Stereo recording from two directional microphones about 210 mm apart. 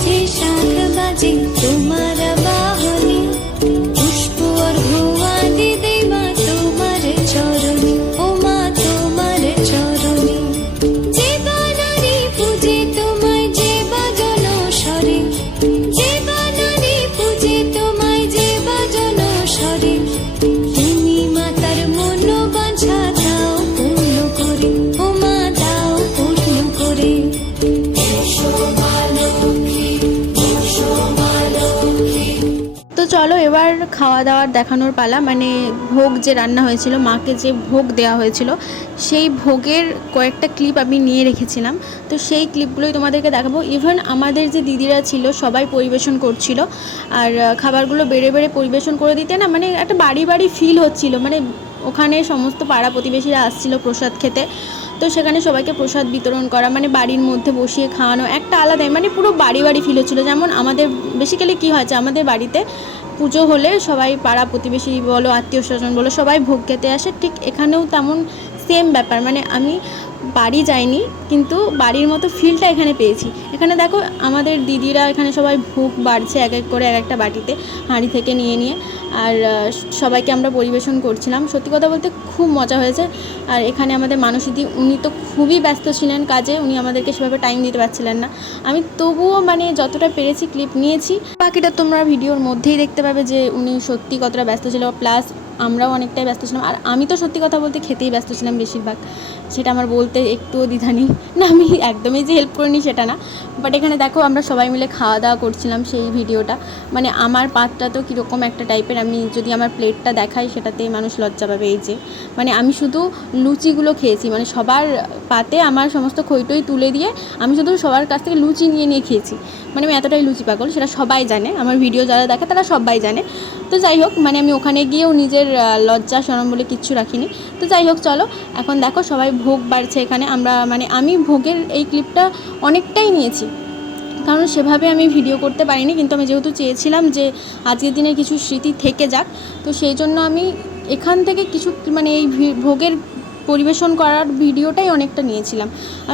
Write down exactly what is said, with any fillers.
চলো এবার খাওয়া দাওয়ার দেখানোর পালা। মানে ভোগ যে রান্না হয়েছিল, মাকে যে ভোগ দেওয়া হয়েছিল, সেই ভোগের কয়েকটা ক্লিপ আমি নিয়ে রেখেছিলাম, তো সেই ক্লিপগুলোই তোমাদেরকে দেখাবো। ইভেন আমাদের যে দিদিরা ছিল সবাই পরিবেশন করছিল, আর খাবারগুলো বেড়ে বেড়ে পরিবেশন করে দিতে না মানে একটা বাড়ি বাড়ি ফিল হচ্ছিল। মানে ওখানে সমস্ত পাড়া প্রতিবেশীরা আসছিল প্রসাদ খেতে, তো সেখানে সবাইকে প্রসাদ বিতরণ করা, মানে বাড়ির মধ্যে বসিয়ে খাওয়ানো একটা আলাদাই, মানে পুরো বাড়ি বাড়ি ফিল হচ্ছিলো। যেমন আমাদের বেসিক্যালি কী হয়েছে, আমাদের বাড়িতে পুজো হলে সবাই পাড়া প্রতিবেশী বলো, আত্মীয় স্বজন বলো, সবাই ভোগ খেতে আসে। ঠিক এখানেও তেমন সেম ব্যাপার, মানে আমি বাড়ি যাইনি কিন্তু বাড়ির মতো ফিলটা এখানে পেয়েছি। এখানে দেখো আমাদের দিদিরা এখানে সবাই ভোগ বাড়ছে এক এক করে, এক একটা বাটিতে হাঁড়ি থেকে নিয়ে নিয়ে, আর সবাইকে আমরা পরিবেশন করছিলাম। সত্যি কথা বলতে খুব মজা হয়েছে। আর এখানে আমাদের মানসীদি, উনি তো খুবই ব্যস্ত ছিলেন কাজে, উনি আমাদেরকে সেভাবে টাইম দিতে পারছিলেন না। আমি তবুও মানে যতটা পেরেছি ক্লিপ নিয়েছি, বাকিটা তোমরা ভিডিওর মধ্যেই দেখতে পাবে যে উনি সত্যি কতটা ব্যস্ত ছিল, প্লাস আমরাও অনেকটাই ব্যস্ত ছিলাম। আর আমি তো সত্যি কথা বলতে খেতেই ব্যস্ত ছিলাম বেশিরভাগ, সেটা আমার বলতে একটুও দ্বিধা নেই। না আমি একদমই যে হেল্প করিনি সেটা না, বাট এখানে দেখো আমরা সবাই মিলে খাওয়া দাওয়া করছিলাম সেই ভিডিওটা। মানে আমার পাতটা তো কীরকম একটা টাইপের, আমি যদি আমার প্লেটটা দেখাই সেটাতেই মানুষ লজ্জা পাবে। এই যে মানে আমি শুধু লুচিগুলো খেয়েছি, মানে সবার পাতে আমার সমস্ত খইটই তুলে দিয়ে আমি শুধু সবার কাছ থেকে লুচি নিয়ে নিয়ে খেয়েছি। মানে আমি এতটাই লুচি পাগল, সেটা সবাই জানে, আমার ভিডিও যারা দেখে তারা সবাই জানে। তো যাই হোক, মানে আমি ওখানে গিয়েও নিজের লজ্জা শরম বলে কিচ্ছু রাখিনি। তো যাই হোক চলো, এখন দেখো সবাই ভোগ বাড়ছে এখানে। আমরা মানে আমি ভোগের এই ক্লিপটা অনেকটাই নিয়েছি, কারণ সেভাবে আমি ভিডিও করতে পারিনি, কিন্তু আমি যেহেতু চেয়েছিলাম যে আজকের দিনে কিছু স্মৃতি থেকে যাক, তো সেই জন্য আমি এখান থেকে কিছু মানে এই ভোগের পরিবেশন করার ভিডিওটাই অনেকটা নিয়েছিলাম।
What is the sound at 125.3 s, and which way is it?
A woman's voice, 20° left (ahead or behind).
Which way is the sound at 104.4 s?
20° left (ahead or behind).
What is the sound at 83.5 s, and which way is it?
A woman's voice, 30° left (ahead or behind).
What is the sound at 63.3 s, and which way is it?
A woman's voice, 30° left (ahead or behind).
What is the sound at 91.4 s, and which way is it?
Speech, 40° left (ahead or behind).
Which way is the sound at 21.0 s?
Centre (ahead or behind).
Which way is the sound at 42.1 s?
35° left (ahead or behind).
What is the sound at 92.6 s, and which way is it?
A woman's voice, 40° left (ahead or behind).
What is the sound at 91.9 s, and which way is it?
A woman's voice, 30° left (ahead or behind).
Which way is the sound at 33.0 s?
30° left (ahead or behind).